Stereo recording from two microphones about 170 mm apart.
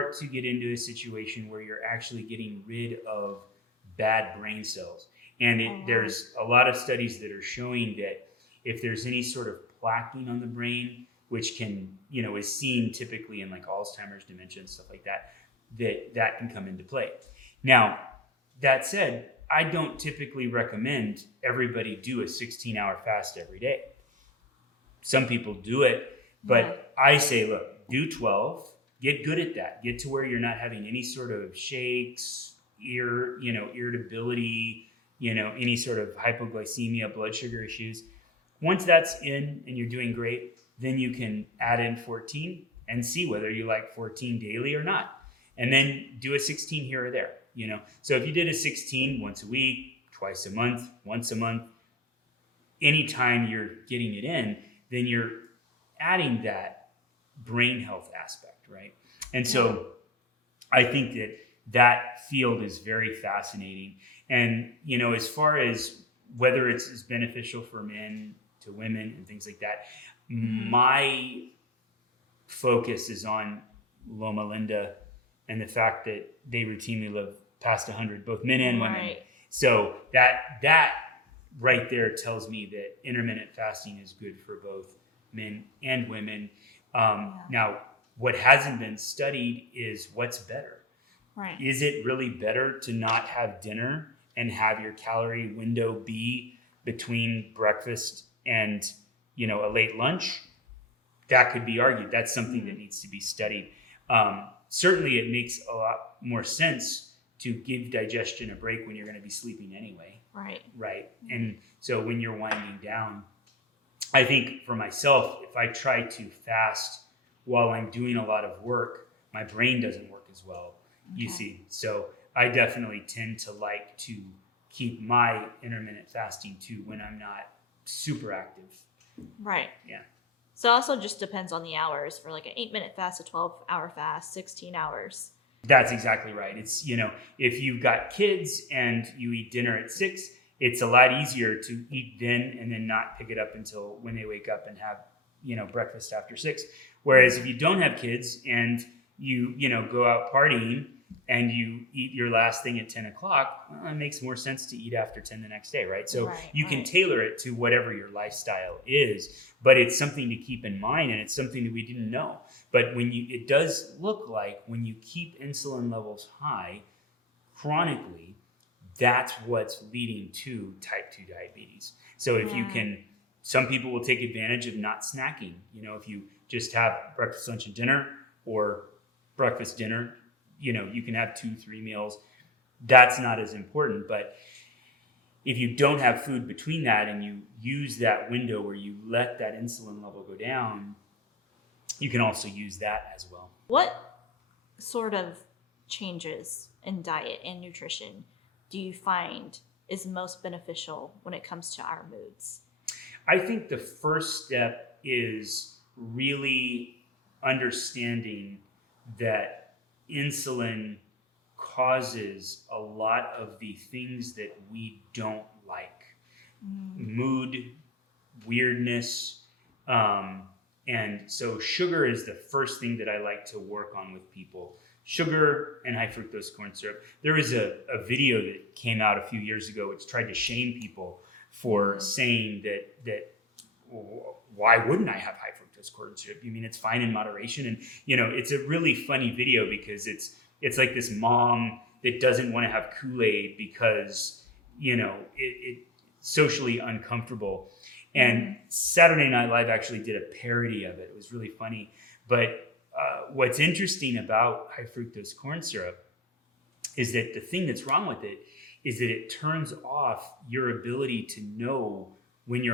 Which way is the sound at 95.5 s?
55° right (ahead or behind).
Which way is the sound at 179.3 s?
55° right (ahead or behind).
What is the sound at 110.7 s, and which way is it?
Speech, 60° right (ahead or behind).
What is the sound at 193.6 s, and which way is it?
A woman's voice, 35° left (ahead or behind).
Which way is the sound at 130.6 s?
35° left (ahead or behind).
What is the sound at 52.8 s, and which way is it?
Speech, 55° right (ahead or behind).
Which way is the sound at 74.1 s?
45° right (ahead or behind).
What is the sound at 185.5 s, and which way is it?
Speech, 55° right (ahead or behind).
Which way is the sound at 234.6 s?
60° right (ahead or behind).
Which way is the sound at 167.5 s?
60° right (ahead or behind).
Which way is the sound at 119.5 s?
60° right (ahead or behind).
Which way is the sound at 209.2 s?
60° right (ahead or behind).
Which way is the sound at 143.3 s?
60° right (ahead or behind).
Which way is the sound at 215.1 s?
60° right (ahead or behind).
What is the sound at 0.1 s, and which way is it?
A man's voice, 60° right (ahead or behind).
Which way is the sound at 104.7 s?
60° right (ahead or behind).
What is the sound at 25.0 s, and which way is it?
A man's voice, 55° right (ahead or behind).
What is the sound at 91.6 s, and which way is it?
A man's voice, 60° right (ahead or behind).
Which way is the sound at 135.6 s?
55° right (ahead or behind).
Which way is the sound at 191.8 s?
55° right (ahead or behind).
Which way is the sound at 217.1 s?
60° right (ahead or behind).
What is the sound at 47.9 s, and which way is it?
Speech, 60° right (ahead or behind).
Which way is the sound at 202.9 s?
60° right (ahead or behind).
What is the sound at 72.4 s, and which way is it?
A man's voice, 60° right (ahead or behind).